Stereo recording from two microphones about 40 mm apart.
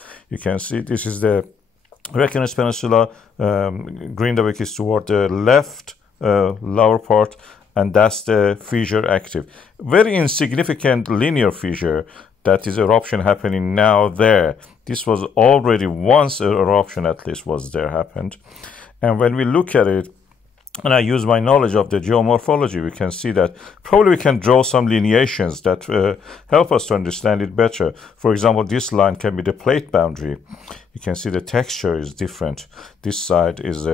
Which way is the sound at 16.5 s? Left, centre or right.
Centre.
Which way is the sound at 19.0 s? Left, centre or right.
Left.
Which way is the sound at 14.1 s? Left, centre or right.
Left.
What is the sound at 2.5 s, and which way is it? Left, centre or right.
Speech, centre.